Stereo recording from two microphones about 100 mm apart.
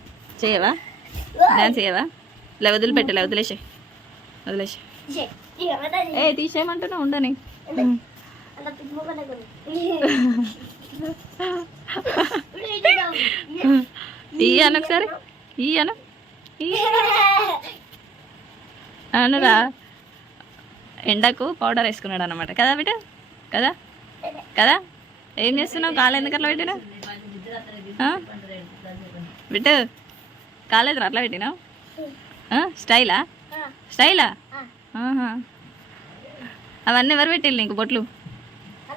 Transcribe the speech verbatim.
చేయవా డాన్స్ చేయవా లే వదిలిపెట్టలే వదిలేసే వదిలేసే ఏ తీసేయమంటున్నా ఉండని ఈ అను ఒకసారి ఈ అను అనురా ఎండకు పౌడర్ వేసుకున్నాడు అనమాట కదా బిడ్డ కదా కదా ఏం చేస్తున్నావు కాలు ఎందుకు అట్లా పెట్టినా బిడ్డ కాలేదు అట్లా పెట్టినావు స్టైలా స్టైలా అవన్నీ ఎవరు పెట్టిల్లు నీకు బొట్లు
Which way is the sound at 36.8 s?
20° left (ahead or behind).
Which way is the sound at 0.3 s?
45° right (ahead or behind).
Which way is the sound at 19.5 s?
20° left (ahead or behind).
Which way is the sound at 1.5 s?
10° right (ahead or behind).